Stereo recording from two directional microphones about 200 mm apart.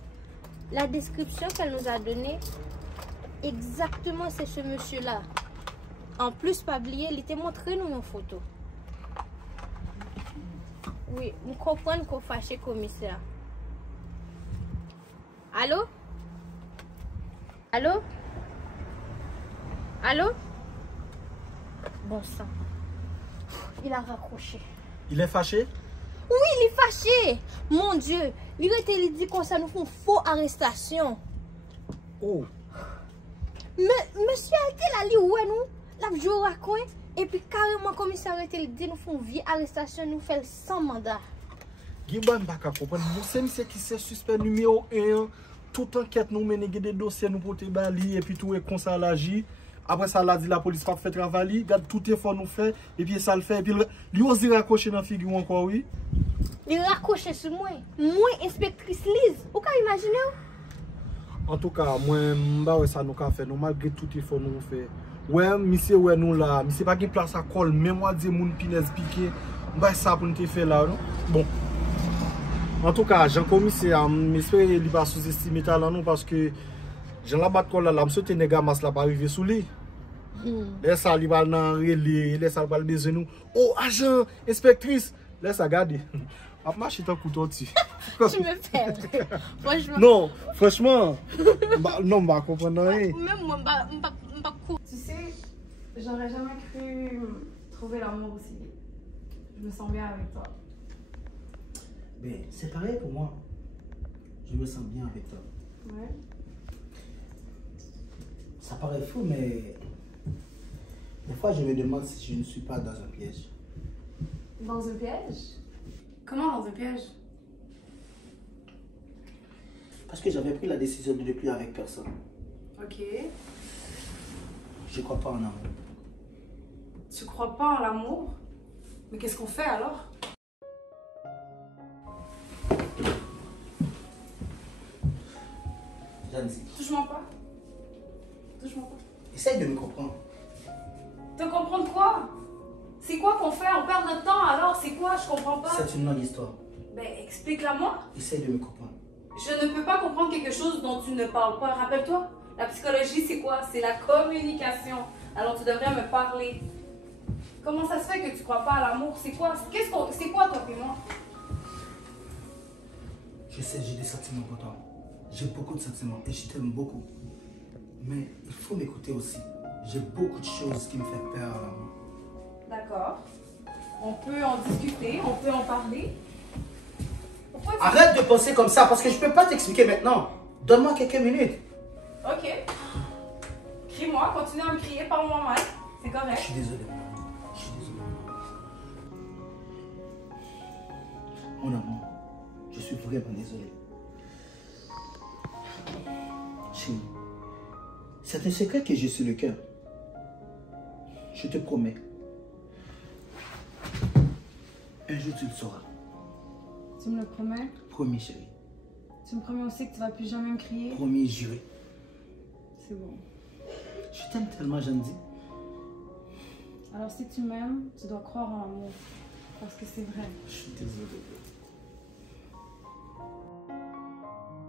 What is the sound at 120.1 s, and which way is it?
Speech, centre (ahead or behind).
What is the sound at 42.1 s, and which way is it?
Speech, 5° right (ahead or behind).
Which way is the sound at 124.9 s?
Centre (ahead or behind).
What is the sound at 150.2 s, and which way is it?
A woman's voice, centre (ahead or behind).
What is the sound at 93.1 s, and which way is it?
A woman's voice, 30° right (ahead or behind).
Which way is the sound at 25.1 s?
Centre (ahead or behind).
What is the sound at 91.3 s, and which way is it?
Speech, 50° right (ahead or behind).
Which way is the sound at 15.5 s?
10° right (ahead or behind).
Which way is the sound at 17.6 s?
5° left (ahead or behind).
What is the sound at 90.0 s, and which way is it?
Speech, 5° right (ahead or behind).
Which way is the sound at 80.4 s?
20° right (ahead or behind).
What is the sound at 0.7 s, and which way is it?
A woman's voice, 15° right (ahead or behind).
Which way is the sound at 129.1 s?
Centre (ahead or behind).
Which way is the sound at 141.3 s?
Centre (ahead or behind).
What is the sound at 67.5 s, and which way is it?
Speech, centre (ahead or behind).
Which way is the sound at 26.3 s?
15° right (ahead or behind).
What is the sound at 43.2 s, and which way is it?
Speech, centre (ahead or behind).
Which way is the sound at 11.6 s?
10° right (ahead or behind).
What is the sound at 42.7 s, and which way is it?
Speech, 15° right (ahead or behind).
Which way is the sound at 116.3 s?
Centre (ahead or behind).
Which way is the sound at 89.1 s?
5° left (ahead or behind).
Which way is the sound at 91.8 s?
40° right (ahead or behind).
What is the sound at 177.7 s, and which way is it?
Speech, centre (ahead or behind).